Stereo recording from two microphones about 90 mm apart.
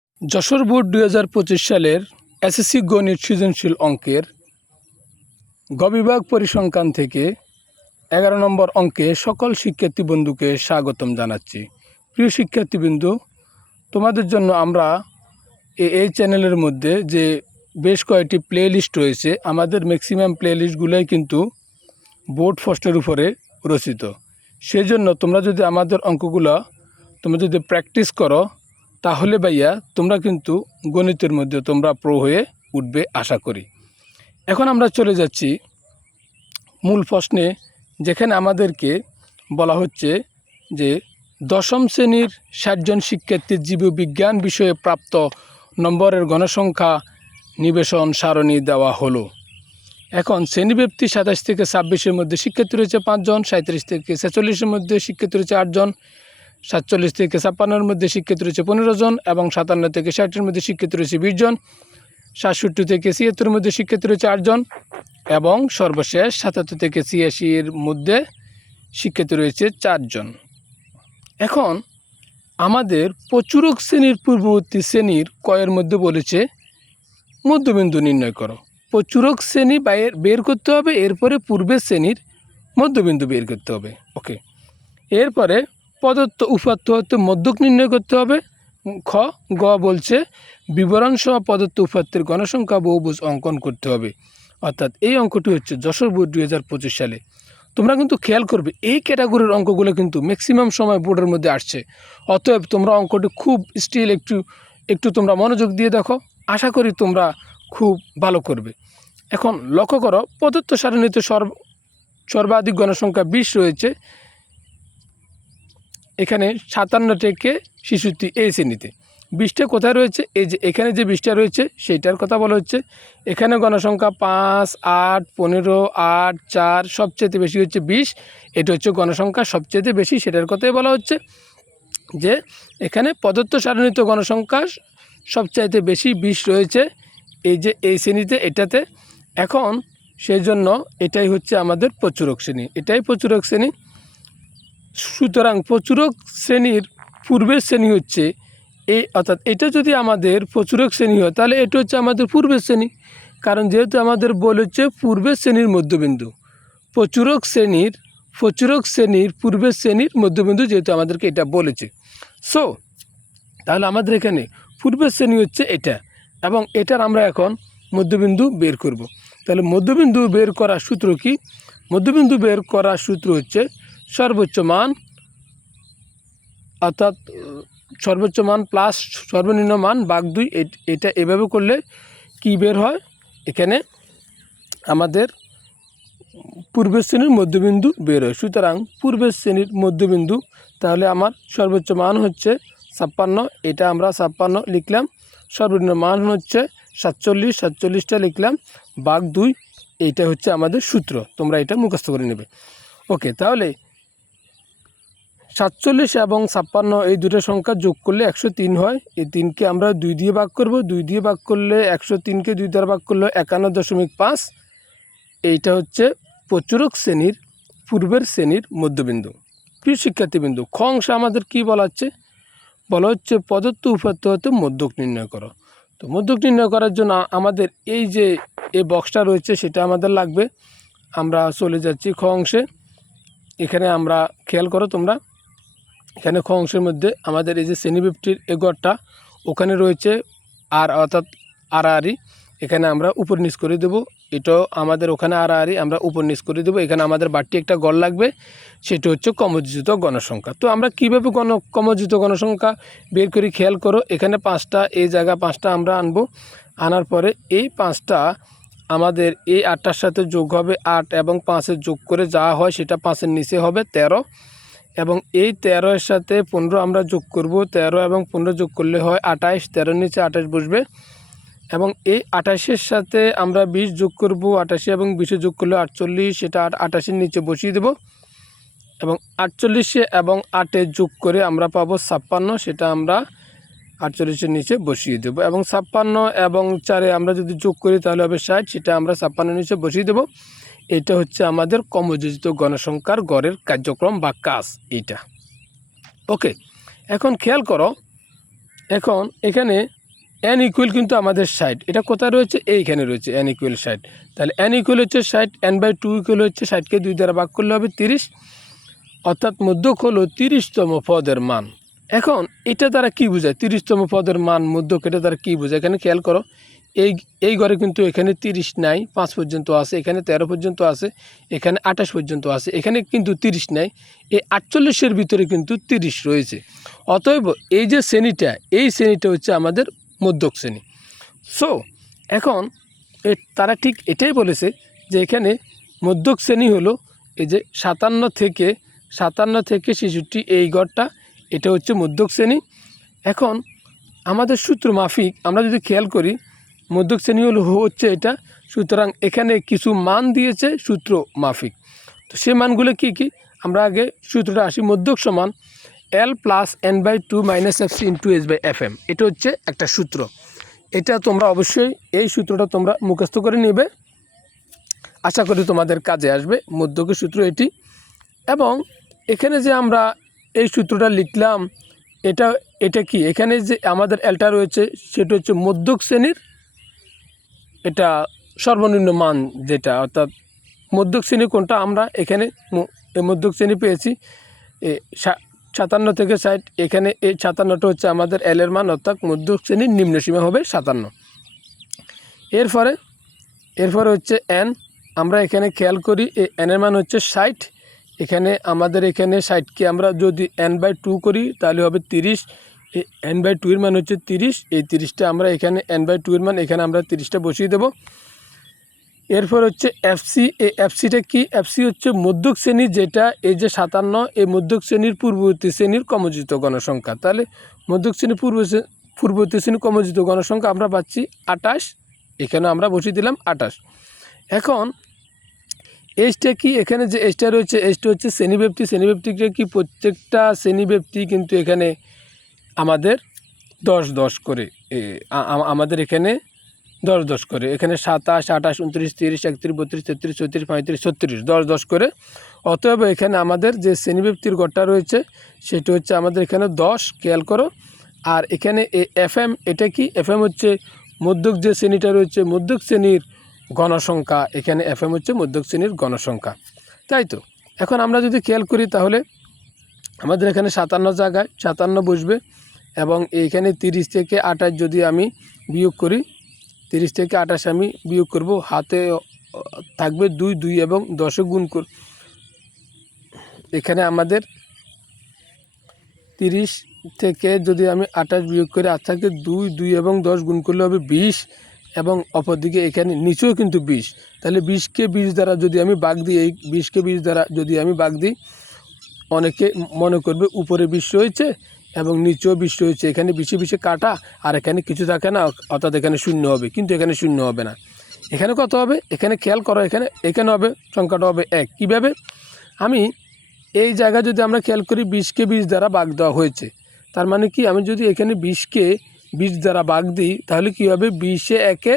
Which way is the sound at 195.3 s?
20° left (ahead or behind).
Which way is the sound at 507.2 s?
25° left (ahead or behind).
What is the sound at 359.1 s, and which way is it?
Speech, 20° left (ahead or behind).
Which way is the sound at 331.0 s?
15° left (ahead or behind).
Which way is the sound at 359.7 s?
35° left (ahead or behind).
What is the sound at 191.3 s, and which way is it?
Speech, 20° left (ahead or behind).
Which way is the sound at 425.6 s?
35° left (ahead or behind).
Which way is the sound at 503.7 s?
40° left (ahead or behind).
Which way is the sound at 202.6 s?
10° left (ahead or behind).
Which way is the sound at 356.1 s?
20° left (ahead or behind).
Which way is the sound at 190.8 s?
30° left (ahead or behind).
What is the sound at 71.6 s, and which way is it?
Speech, 5° left (ahead or behind).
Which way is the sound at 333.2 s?
25° left (ahead or behind).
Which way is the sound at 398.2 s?
40° left (ahead or behind).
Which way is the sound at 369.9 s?
30° left (ahead or behind).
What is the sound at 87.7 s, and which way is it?
Speech, 15° left (ahead or behind).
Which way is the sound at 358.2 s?
15° left (ahead or behind).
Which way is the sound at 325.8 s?
5° left (ahead or behind).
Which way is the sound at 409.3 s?
35° left (ahead or behind).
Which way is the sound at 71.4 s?
20° left (ahead or behind).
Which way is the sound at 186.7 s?
25° left (ahead or behind).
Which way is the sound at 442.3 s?
30° left (ahead or behind).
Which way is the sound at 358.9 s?
30° left (ahead or behind).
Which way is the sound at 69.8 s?
10° left (ahead or behind).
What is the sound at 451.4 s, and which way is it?
Speech, 10° left (ahead or behind).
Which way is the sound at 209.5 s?
30° left (ahead or behind).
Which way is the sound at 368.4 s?
30° left (ahead or behind).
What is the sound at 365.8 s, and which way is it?
Speech, 40° left (ahead or behind).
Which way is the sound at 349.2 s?
20° left (ahead or behind).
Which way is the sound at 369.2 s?
40° left (ahead or behind).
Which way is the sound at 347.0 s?
15° left (ahead or behind).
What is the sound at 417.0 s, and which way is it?
Speech, 35° left (ahead or behind).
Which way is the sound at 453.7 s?
35° left (ahead or behind).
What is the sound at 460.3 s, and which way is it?
Speech, 35° left (ahead or behind).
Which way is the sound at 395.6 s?
40° left (ahead or behind).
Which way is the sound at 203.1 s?
30° left (ahead or behind).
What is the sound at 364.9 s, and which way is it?
Tick-tock, 30° left (ahead or behind).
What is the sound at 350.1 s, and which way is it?
Speech, 25° left (ahead or behind).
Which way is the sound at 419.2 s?
30° left (ahead or behind).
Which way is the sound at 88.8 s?
Centre (ahead or behind).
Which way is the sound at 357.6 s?
35° left (ahead or behind).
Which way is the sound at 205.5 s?
25° left (ahead or behind).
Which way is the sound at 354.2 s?
15° left (ahead or behind).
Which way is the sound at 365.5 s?
30° left (ahead or behind).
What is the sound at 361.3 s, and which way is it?
Speech, 25° left (ahead or behind).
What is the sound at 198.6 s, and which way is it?
Speech, 20° left (ahead or behind).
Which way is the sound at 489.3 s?
40° left (ahead or behind).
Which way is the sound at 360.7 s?
35° left (ahead or behind).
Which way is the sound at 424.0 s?
25° left (ahead or behind).